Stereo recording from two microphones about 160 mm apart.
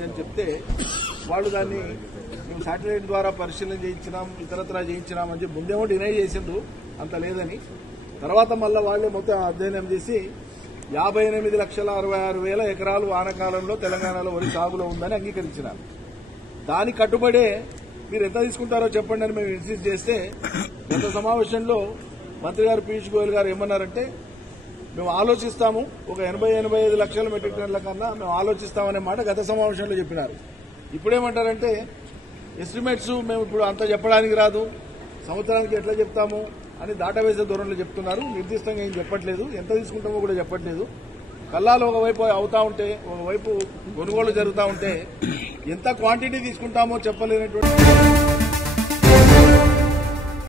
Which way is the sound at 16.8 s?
10° right (ahead or behind).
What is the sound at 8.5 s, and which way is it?
A man's voice, 15° right (ahead or behind).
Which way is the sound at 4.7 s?
Centre (ahead or behind).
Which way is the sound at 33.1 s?
Centre (ahead or behind).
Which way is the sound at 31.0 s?
5° right (ahead or behind).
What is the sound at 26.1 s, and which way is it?
A man's voice, 5° right (ahead or behind).